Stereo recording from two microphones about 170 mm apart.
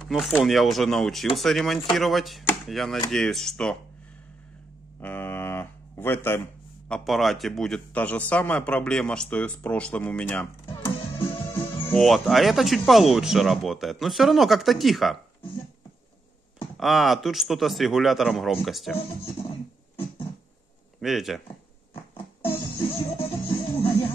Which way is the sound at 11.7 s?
15° left (ahead or behind).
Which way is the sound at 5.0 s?
10° left (ahead or behind).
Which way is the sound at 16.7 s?
Centre (ahead or behind).